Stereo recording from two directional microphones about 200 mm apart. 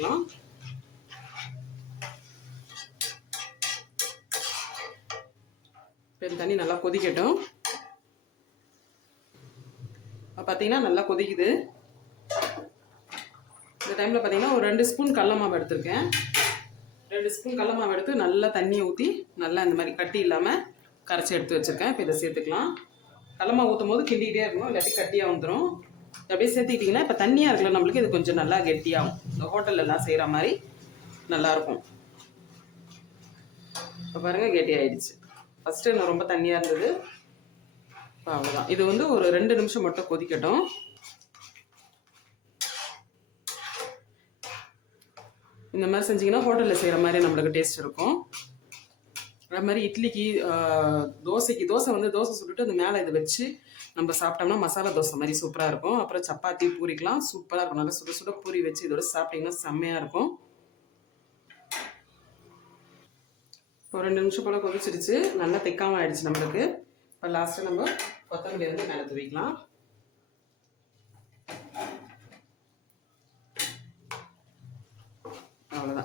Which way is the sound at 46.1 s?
45° left (ahead or behind).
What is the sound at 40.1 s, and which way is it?
Speech, 45° left (ahead or behind).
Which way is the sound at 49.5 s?
45° left (ahead or behind).